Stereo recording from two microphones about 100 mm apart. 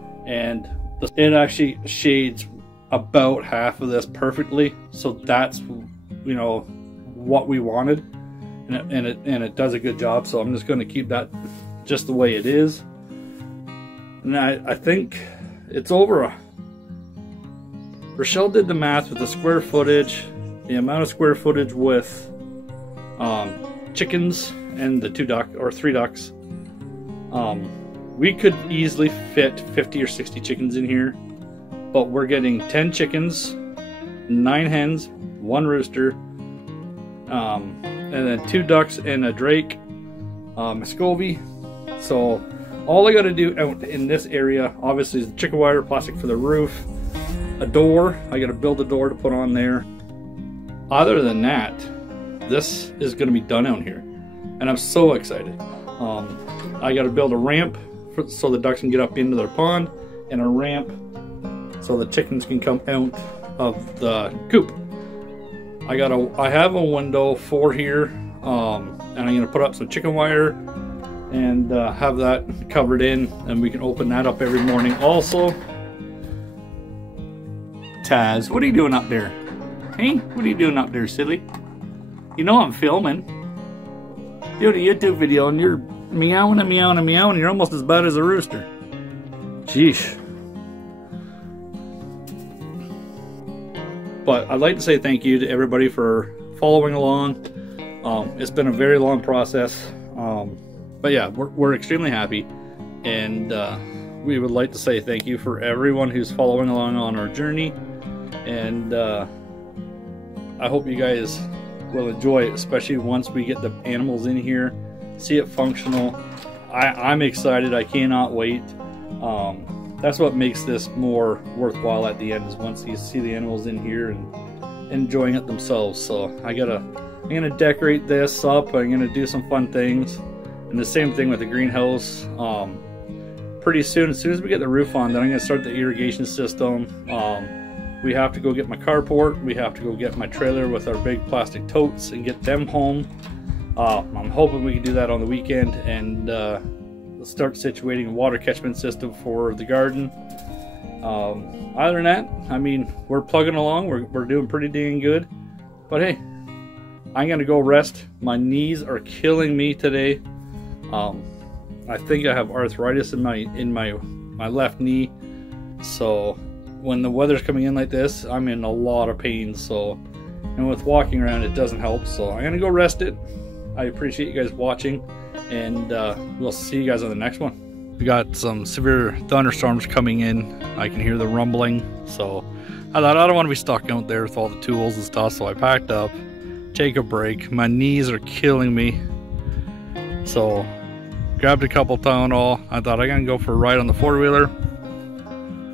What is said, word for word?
and it actually shades about half of this perfectly. So that's, you know, what we wanted, and it, and it and it does a good job. So I'm just going to keep that just the way it is. And I, I think it's over a, Rochelle did the math with the square footage, the amount of square footage with um, chickens and the two duck or three ducks. Um, we could easily fit fifty or sixty chickens in here, but we're getting ten chickens, nine hens, one rooster, um, and then two ducks and a drake, um, Muscovy. So all I got to do out in this area, obviously, is the chicken wire, plastic for the roof, a door. I got to build a door to put on there. Other than that, this is going to be done out here, and I'm so excited. Um, I got to build a ramp for, so the ducks can get up into their pond, and a ramp so the chickens can come out of the coop. I got a, I have a window for here, um, and I'm going to put up some chicken wire and uh, have that covered in, and we can open that up every morning also. Taz, what are you doing up there? Hey, what are you doing up there, silly? You know I'm filming. Doing a YouTube video and you're meowing and meowing and meowing. You're almost as bad as a rooster. Jeesh. But I'd like to say thank you to everybody for following along. Um, it's been a very long process. Um, but yeah, we're, we're extremely happy. And uh, we would like to say thank you for everyone who's following along on our journey. And uh, I hope you guys will enjoy it, especially once we get the animals in here, see it functional. I, I'm excited. I cannot wait. Um, that's what makes this more worthwhile at the end, is once you see the animals in here and enjoying it themselves. So I gotta, I'm gonna decorate this up. I'm gonna do some fun things, and the same thing with the greenhouse. Um, pretty soon, as soon as we get the roof on, then I'm gonna start the irrigation system. Um, We have to go get my carport. We have to go get my trailer with our big plastic totes and get them home. Uh, I'm hoping we can do that on the weekend and uh, start situating a water catchment system for the garden. Um, other than that, I mean, we're plugging along. We're, we're doing pretty dang good. But hey, I'm going to go rest. My knees are killing me today. Um, I think I have arthritis in my, in my, my left knee. So when the weather's coming in like this, I'm in a lot of pain. So, and with walking around, it doesn't help. So I'm gonna go rest it. I appreciate you guys watching, and uh, we'll see you guys on the next one. We got some severe thunderstorms coming in. I can hear the rumbling. So I thought, I don't want to be stuck out there with all the tools and stuff. So I packed up, take a break. My knees are killing me. So grabbed a couple Tylenol. I thought I'm gonna go for a ride on the four-wheeler.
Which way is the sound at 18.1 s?
15° left (ahead or behind).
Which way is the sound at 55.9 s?
15° left (ahead or behind).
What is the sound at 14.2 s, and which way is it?
Speech, 25° left (ahead or behind).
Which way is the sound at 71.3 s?
15° left (ahead or behind).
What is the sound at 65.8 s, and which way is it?
Speech, centre (ahead or behind).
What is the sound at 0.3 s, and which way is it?
Speech, 15° left (ahead or behind).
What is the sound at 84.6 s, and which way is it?
Speech, 25° left (ahead or behind).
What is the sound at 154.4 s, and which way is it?
Speech, 10° left (ahead or behind).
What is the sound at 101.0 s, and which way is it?
Speech, centre (ahead or behind).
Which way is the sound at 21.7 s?
20° left (ahead or behind).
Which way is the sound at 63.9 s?
Centre (ahead or behind).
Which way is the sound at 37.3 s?
10° left (ahead or behind).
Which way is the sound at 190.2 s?
10° left (ahead or behind).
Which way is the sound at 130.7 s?
10° left (ahead or behind).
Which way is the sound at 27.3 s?
15° left (ahead or behind).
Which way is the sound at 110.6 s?
5° left (ahead or behind).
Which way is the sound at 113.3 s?
5° left (ahead or behind).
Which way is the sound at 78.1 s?
Centre (ahead or behind).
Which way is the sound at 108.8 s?
15° left (ahead or behind).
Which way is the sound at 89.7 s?
25° left (ahead or behind).